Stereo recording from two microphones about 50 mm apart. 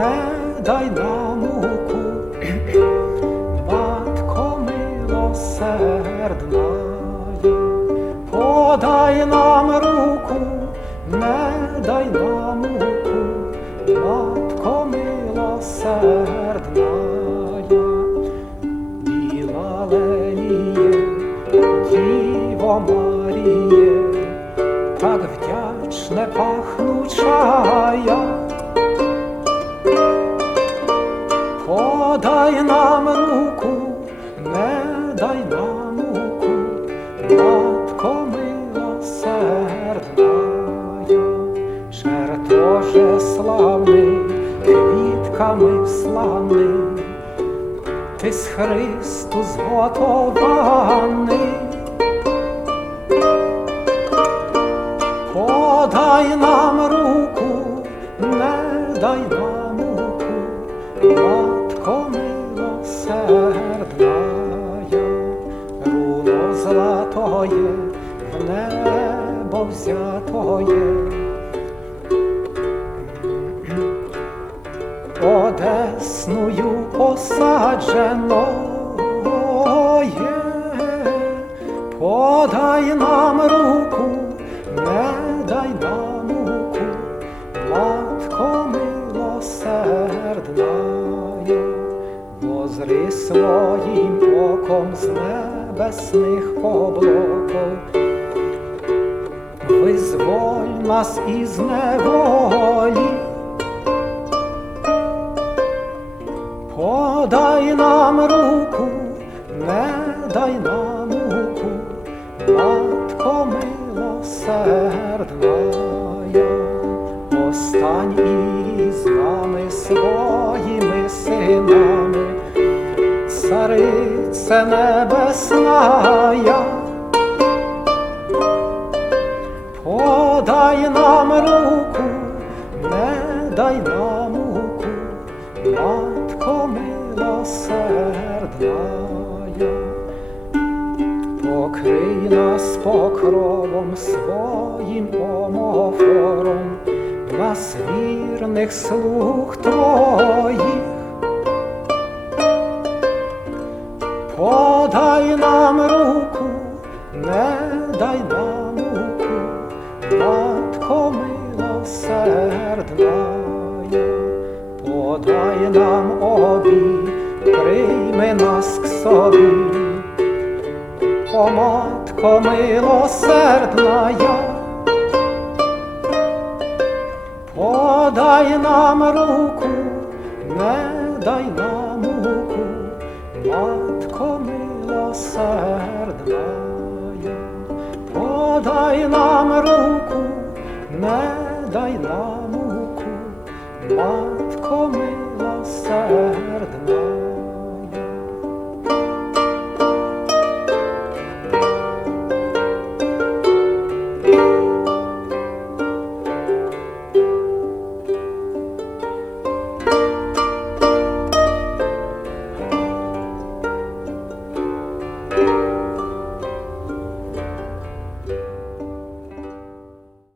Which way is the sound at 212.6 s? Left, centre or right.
Centre.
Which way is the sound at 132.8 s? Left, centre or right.
Centre.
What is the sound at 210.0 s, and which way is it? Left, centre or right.
Music, centre.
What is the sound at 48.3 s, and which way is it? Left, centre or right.
Music, centre.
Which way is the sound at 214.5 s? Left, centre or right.
Centre.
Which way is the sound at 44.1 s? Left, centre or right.
Centre.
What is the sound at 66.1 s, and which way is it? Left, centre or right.
Music, centre.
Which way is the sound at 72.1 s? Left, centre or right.
Centre.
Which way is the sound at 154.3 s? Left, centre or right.
Centre.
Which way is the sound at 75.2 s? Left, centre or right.
Centre.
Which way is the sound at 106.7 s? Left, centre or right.
Centre.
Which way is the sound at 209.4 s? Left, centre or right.
Centre.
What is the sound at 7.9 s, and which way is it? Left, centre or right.
Music, centre.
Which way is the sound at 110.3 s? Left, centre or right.
Centre.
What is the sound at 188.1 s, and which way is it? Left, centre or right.
Music, centre.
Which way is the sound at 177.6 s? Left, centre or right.
Centre.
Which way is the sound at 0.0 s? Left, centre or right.
Centre.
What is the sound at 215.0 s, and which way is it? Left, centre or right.
Harp, centre.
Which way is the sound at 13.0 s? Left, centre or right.
Centre.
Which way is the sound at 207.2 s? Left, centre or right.
Centre.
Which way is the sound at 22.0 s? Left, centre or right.
Centre.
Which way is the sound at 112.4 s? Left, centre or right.
Centre.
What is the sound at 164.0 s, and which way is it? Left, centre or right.
Music, centre.